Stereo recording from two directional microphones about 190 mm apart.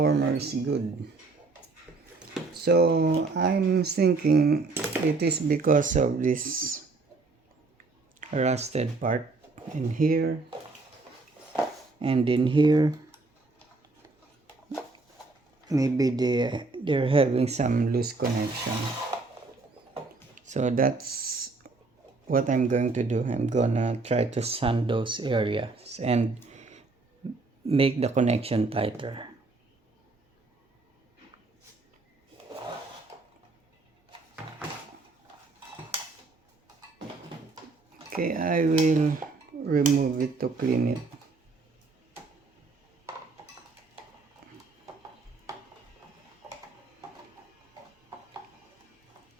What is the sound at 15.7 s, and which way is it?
Speech, 20° right (ahead or behind).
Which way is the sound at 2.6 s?
60° right (ahead or behind).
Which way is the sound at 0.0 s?
55° right (ahead or behind).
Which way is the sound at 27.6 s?
30° right (ahead or behind).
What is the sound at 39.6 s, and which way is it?
Speech, 45° right (ahead or behind).